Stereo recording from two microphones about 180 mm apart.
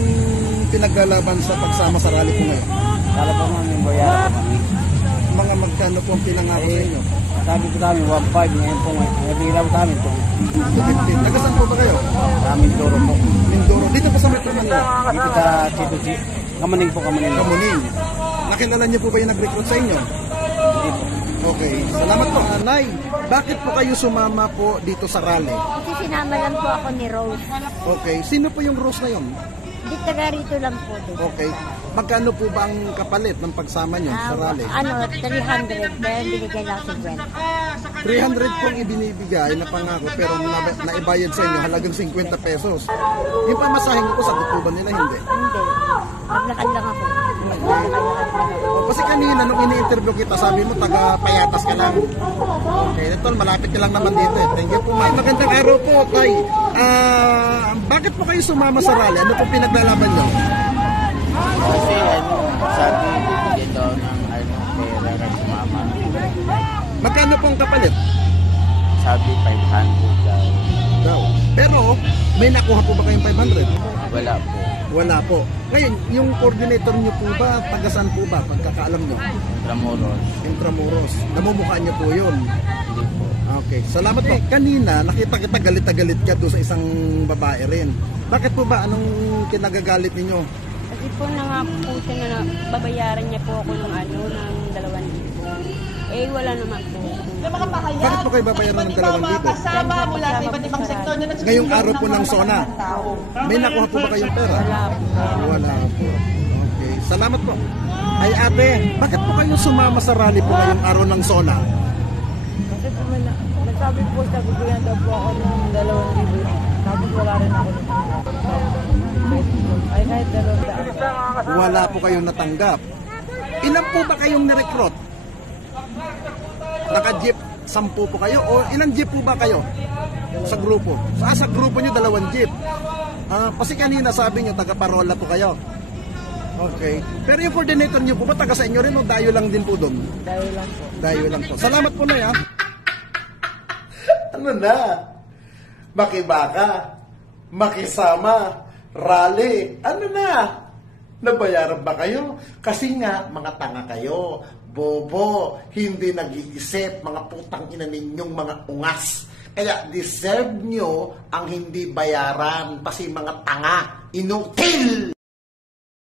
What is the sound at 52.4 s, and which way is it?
Speech, centre (ahead or behind).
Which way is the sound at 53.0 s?
65° right (ahead or behind).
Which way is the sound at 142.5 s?
Centre (ahead or behind).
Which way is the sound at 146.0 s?
Centre (ahead or behind).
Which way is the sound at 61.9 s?
Centre (ahead or behind).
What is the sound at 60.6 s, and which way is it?
Vehicle, centre (ahead or behind).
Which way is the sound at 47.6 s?
Centre (ahead or behind).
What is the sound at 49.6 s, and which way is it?
Speech, centre (ahead or behind).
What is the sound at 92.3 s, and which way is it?
Speech, centre (ahead or behind).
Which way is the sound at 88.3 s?
65° right (ahead or behind).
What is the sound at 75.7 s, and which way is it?
Speech, 65° right (ahead or behind).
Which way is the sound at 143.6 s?
Centre (ahead or behind).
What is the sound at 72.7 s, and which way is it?
Speech, centre (ahead or behind).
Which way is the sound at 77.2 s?
Centre (ahead or behind).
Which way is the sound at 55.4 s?
60° right (ahead or behind).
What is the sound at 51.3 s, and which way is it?
Speech, 65° right (ahead or behind).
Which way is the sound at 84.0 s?
60° right (ahead or behind).